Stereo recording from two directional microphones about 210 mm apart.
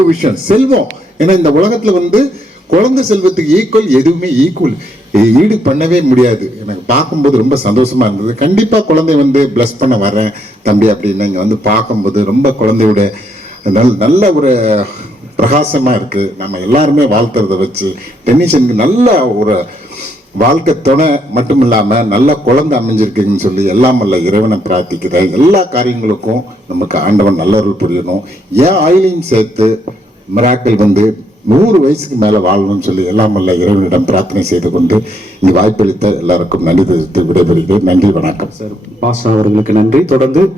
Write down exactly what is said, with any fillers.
விஷயம் செல்வம். ஏன்னா இந்த உலகத்துல வந்து குழந்தை செல்வத்துக்கு ஈக்குவல் எதுவுமே ஈக்குவல் ஈடு பண்ணவே முடியாது. எனக்கு பார்க்கும்போது ரொம்ப சந்தோஷமா இருந்தது. கண்டிப்பா குழந்தை வந்து பிளஸ் பண்ண வரேன் தம்பி அப்படின்னு இங்க வந்து பார்க்கும்போது ரொம்ப குழந்தையோட நல் நல்ல ஒரு பிரகாசமா இருக்கு. நம்ம எல்லாருமே வாழ்த்துறத வச்சு டென்னிஷனுக்கு நல்ல ஒரு வாழ்க்கை துணை மட்டும் இல்லாம நல்ல குழந்தை அமைஞ்சிருக்குன்னு சொல்லி எல்லாம் வல்ல இறைவனை பிரார்த்திக்கிறேன். எல்லா காரியங்களுக்கும் நமக்கு ஆண்டவன் நல்லருள் புரியணும். ஏன் ஆயிலையும் சேர்த்து மிராக்கிள் வந்து நூறு வயசுக்கு மேல வாழணும்னு சொல்லி எல்லாம் வல்ல இறைவனிடம் பிரார்த்தனை செய்து கொண்டு இங்கு வாய்ப்பளித்த எல்லாருக்கும் நன்றி தெரிவித்து விடைபெறுகிறேன். நன்றி, வணக்கம் சார். பாஷா அவர்களுக்கு நன்றி. தொடர்ந்து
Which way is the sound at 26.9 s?
30° right (ahead or behind).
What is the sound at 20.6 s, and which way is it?
A man's voice, 30° right (ahead or behind).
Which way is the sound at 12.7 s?
30° right (ahead or behind).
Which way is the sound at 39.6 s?
35° right (ahead or behind).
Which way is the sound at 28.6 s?
30° right (ahead or behind).